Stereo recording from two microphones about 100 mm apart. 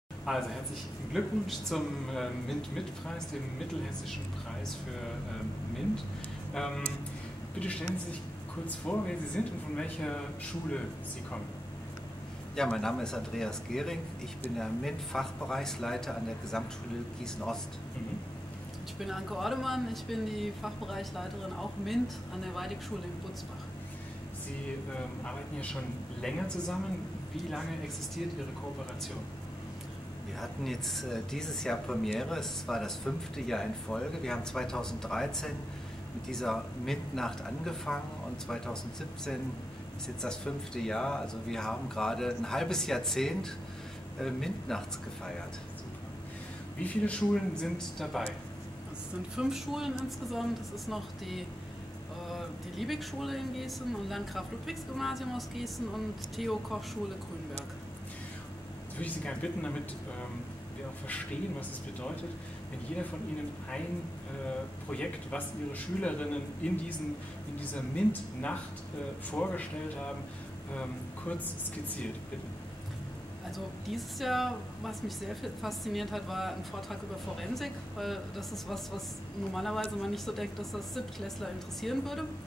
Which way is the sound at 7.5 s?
15° left (ahead or behind).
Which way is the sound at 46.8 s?
10° left (ahead or behind).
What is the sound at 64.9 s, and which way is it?
Speech, 15° left (ahead or behind).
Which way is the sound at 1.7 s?
5° left (ahead or behind).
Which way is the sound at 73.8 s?
Centre (ahead or behind).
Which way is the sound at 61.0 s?
15° left (ahead or behind).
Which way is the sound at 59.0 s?
15° left (ahead or behind).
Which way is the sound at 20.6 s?
Centre (ahead or behind).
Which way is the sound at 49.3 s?
5° right (ahead or behind).